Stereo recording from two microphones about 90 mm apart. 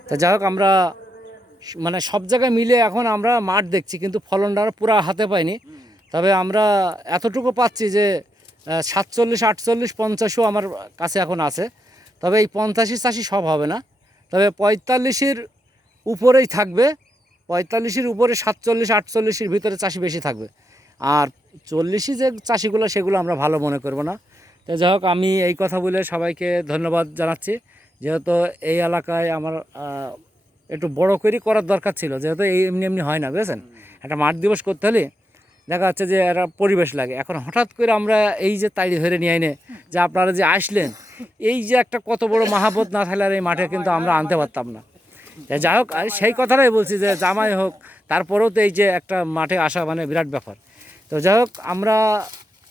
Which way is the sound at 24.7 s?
65° right (ahead or behind).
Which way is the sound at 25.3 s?
40° right (ahead or behind).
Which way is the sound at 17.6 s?
35° right (ahead or behind).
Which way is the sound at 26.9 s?
20° right (ahead or behind).